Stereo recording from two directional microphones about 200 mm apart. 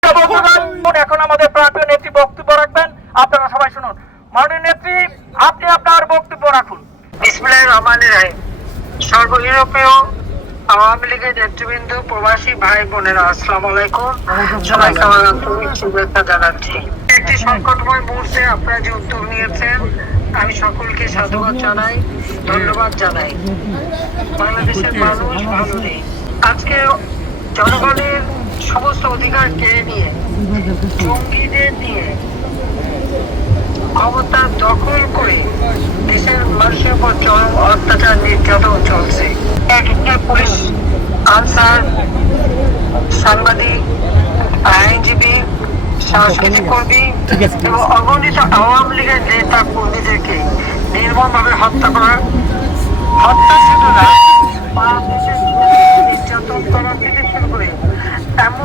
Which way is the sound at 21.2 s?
10° left (ahead or behind).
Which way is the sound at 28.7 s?
25° left (ahead or behind).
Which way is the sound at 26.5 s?
10° left (ahead or behind).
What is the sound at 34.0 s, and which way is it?
Speech, 20° left (ahead or behind).